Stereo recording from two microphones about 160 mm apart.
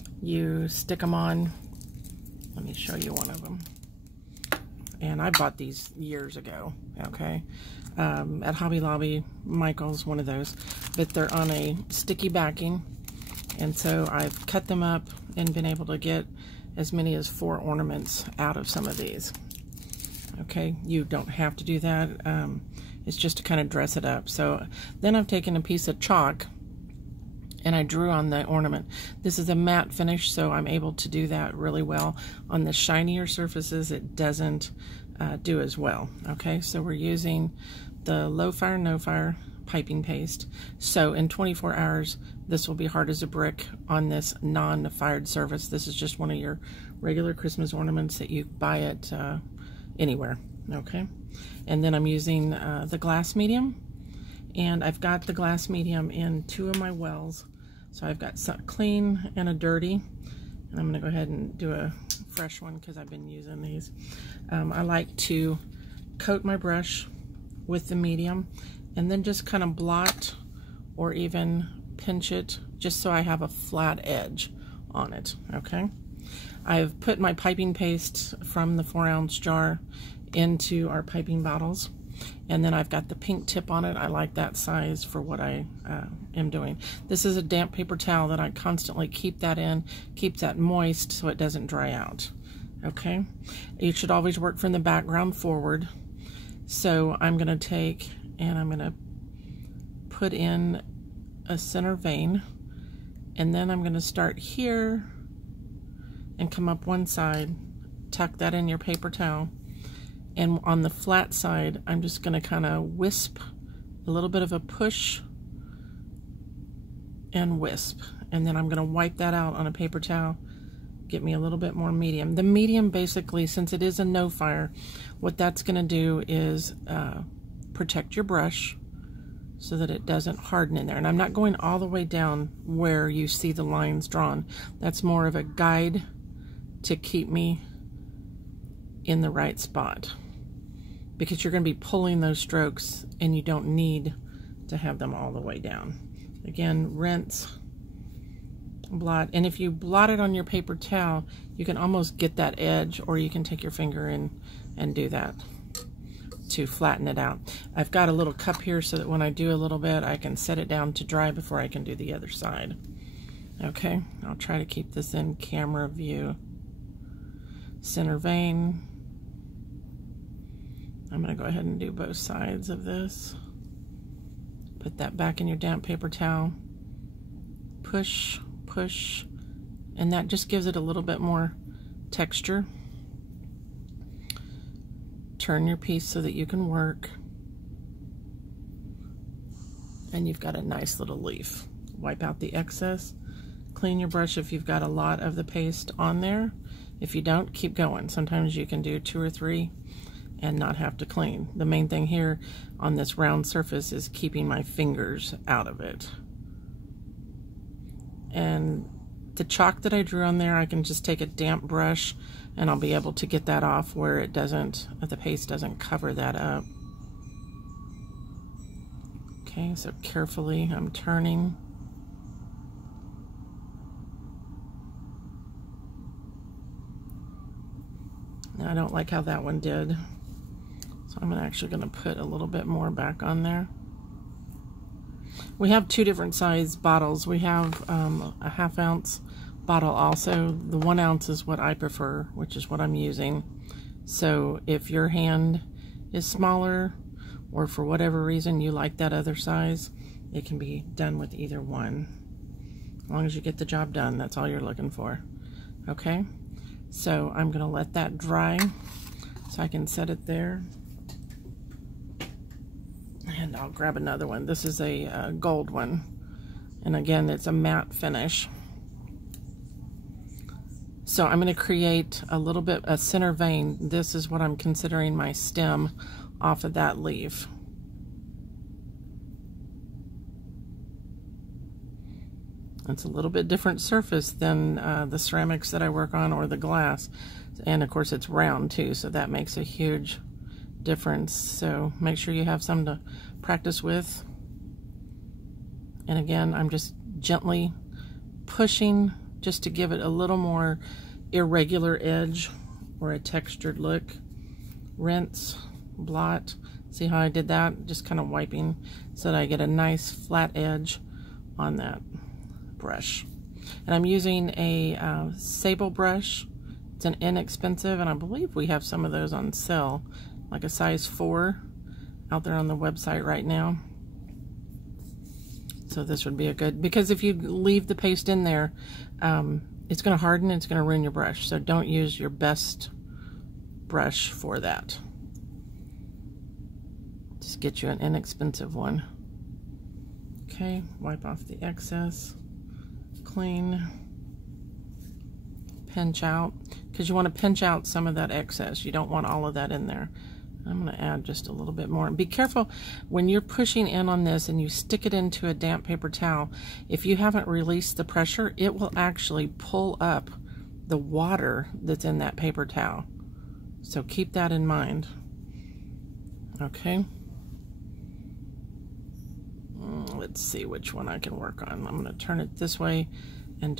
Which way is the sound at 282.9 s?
30° right (ahead or behind).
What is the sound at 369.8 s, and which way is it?
Speech, 35° right (ahead or behind).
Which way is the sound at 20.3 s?
35° right (ahead or behind).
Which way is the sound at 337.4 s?
25° right (ahead or behind).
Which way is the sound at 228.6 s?
35° right (ahead or behind).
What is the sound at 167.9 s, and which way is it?
Speech, 40° right (ahead or behind).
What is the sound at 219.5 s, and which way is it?
Speech, 35° right (ahead or behind).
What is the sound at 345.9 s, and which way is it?
Speech, 30° right (ahead or behind).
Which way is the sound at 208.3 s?
35° right (ahead or behind).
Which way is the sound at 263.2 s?
45° right (ahead or behind).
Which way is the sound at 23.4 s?
40° right (ahead or behind).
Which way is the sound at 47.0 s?
45° right (ahead or behind).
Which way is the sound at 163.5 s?
35° right (ahead or behind).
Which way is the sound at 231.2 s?
30° right (ahead or behind).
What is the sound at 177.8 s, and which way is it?
Speech, 35° right (ahead or behind).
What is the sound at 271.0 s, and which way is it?
Speech, 30° right (ahead or behind).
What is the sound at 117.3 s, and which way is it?
Speech, 35° right (ahead or behind).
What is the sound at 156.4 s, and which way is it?
Speech, 35° right (ahead or behind).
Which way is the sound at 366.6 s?
30° right (ahead or behind).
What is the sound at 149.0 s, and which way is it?
Speech, 40° right (ahead or behind).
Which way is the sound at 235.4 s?
30° right (ahead or behind).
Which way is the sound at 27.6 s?
40° right (ahead or behind).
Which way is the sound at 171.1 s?
40° right (ahead or behind).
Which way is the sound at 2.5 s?
10° right (ahead or behind).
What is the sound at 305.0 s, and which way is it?
Speech, 35° right (ahead or behind).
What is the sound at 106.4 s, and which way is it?
Speech, 40° right (ahead or behind).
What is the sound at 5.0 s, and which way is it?
Speech, 35° right (ahead or behind).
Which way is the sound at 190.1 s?
25° right (ahead or behind).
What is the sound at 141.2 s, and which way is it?
Speech, 30° right (ahead or behind).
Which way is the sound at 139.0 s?
30° right (ahead or behind).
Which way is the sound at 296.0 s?
25° right (ahead or behind).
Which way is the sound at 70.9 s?
40° right (ahead or behind).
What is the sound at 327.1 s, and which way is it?
Speech, 30° right (ahead or behind).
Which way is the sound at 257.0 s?
35° right (ahead or behind).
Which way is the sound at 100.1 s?
35° right (ahead or behind).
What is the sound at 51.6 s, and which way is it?
Speech, 35° right (ahead or behind).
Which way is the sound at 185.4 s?
35° right (ahead or behind).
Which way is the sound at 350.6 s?
30° right (ahead or behind).